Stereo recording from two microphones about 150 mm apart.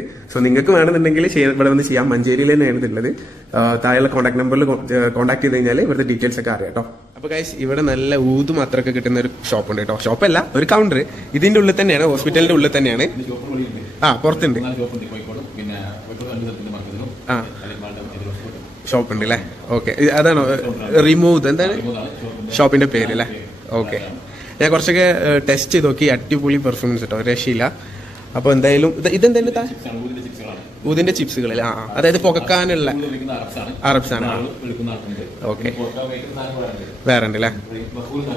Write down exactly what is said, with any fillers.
So നിങ്ങൾക്ക് വേണമെന്നുണ്ടെങ്കിൽ ഇവിടെ വന്ന് ചെയ്യാം. മഞ്ചേരിയിൽ തന്നെയാണ് ഉള്ളത്. താഴെയുള്ള കോൺടാക്ട് നമ്പറിൽ കോൺടാക്ട് ചെയ്ത് കഴിഞ്ഞാൽ ഇവിടുത്തെ ഡീറ്റെയിൽസ് ഒക്കെ അറിയാം കേട്ടോ. അപ്പൊ ഗൈസ് ഇവിടെ നല്ല ഊതും അത്രയൊക്കെ കിട്ടുന്ന ഒരു ഷോപ്പ് ഉണ്ട് കേട്ടോ. ഷോപ്പല്ല, ഒരു കൗണ്ടർ ഇതിന്റെ ഉള്ളിൽ തന്നെയാണ്, ഹോസ്പിറ്റലിന്റെ ഉള്ളിൽ തന്നെയാണ്. ആ പുറത്തുണ്ട് ആ ഷോപ്പ് ഉണ്ട് അല്ലേ? ഓക്കെ, അതാണോ റിമൂവ് എന്താണ് ഷോപ്പിന്റെ പേര് അല്ലേ? ഓക്കെ, ഞാൻ കുറച്ചൊക്കെ ടെസ്റ്റ് ചെയ്ത് നോക്കി. അടിപൊളി പെർഫോമൻസ് കേട്ടോ, രക്ഷയില്ല. അപ്പൊ എന്തായാലും ഇതെന്തായാലും ഊതിന്റെ ചിപ്സുകൾ ആ അതായത് പുകക്കാനുള്ള അറബ്സ് ആണ്. ഓക്കെ, വേറെ ഉണ്ട് അല്ലേ?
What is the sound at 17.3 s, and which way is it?
A man's voice, 10° left (ahead or behind).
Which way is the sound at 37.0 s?
Centre (ahead or behind).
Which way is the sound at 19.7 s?
Centre (ahead or behind).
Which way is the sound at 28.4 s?
20° left (ahead or behind).